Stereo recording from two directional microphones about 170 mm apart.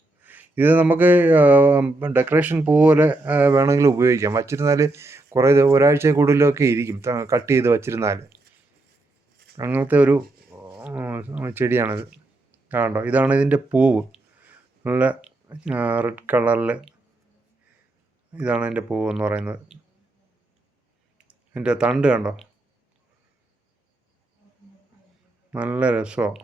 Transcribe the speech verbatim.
ഇത് നമുക്ക് ഡെക്കറേഷൻ പൂ പോലെ വേണമെങ്കിൽ ഉപയോഗിക്കാം. വച്ചിരുന്നാൽ കുറേ ഒരാഴ്ച കൂടുതലൊക്കെ ഇരിക്കും കട്ട് ചെയ്ത് വച്ചിരുന്നാൽ. അങ്ങനത്തെ ഒരു ചെടിയാണിത്. കണ്ടോ, ഇതാണ് ഇതിൻ്റെ പൂവ്. നല്ല റെഡ് കളറിൽ ഇതാണ് അതിൻ്റെ പൂവ് എന്ന് പറയുന്നത്. എൻ്റെ തണ്ട് കണ്ടോ, നല്ല രസമാണ്.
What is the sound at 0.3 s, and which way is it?
Speech, 10° right (ahead or behind).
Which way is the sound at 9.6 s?
10° right (ahead or behind).